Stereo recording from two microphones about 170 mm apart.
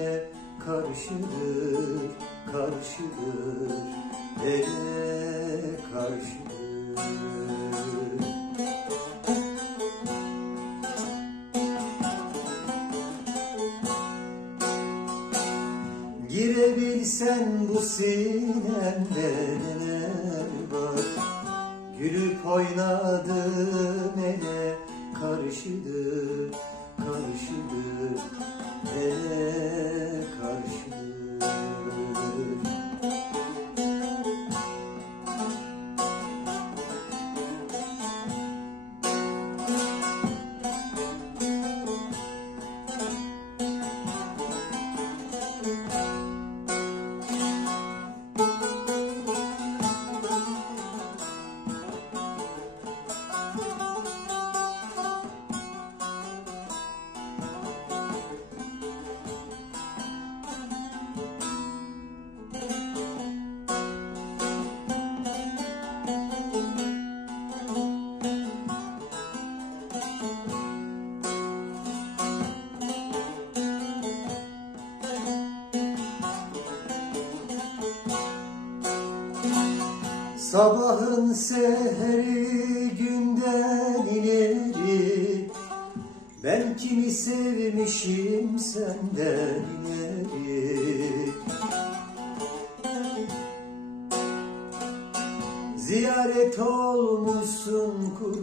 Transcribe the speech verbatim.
Karşıdır, karşıdır, ele karşıdır. Girebilsen bu sinemde neler var, gülüp oynadığım ele karşıdır, karşıdır, ele karşıdır. Sabahın seheri günden ileri, ben kimi sevmişim senden ileri. Ziyaret olmuşsun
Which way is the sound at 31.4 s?
30° right (ahead or behind).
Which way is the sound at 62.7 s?
30° right (ahead or behind).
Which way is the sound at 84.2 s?
20° right (ahead or behind).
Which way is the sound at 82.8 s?
15° right (ahead or behind).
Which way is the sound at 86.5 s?
15° right (ahead or behind).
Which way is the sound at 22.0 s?
15° right (ahead or behind).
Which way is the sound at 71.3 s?
30° right (ahead or behind).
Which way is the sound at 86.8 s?
25° right (ahead or behind).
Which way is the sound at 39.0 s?
25° right (ahead or behind).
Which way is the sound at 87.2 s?
15° right (ahead or behind).